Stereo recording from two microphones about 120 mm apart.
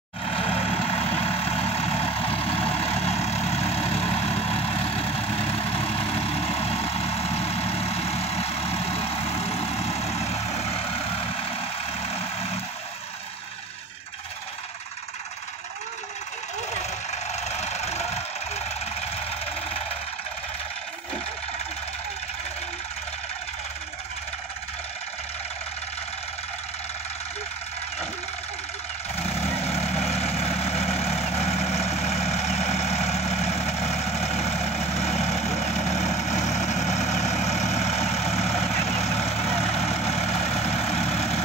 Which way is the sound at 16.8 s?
70° left (ahead or behind).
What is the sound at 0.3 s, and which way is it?
Vehicle, 50° left (ahead or behind).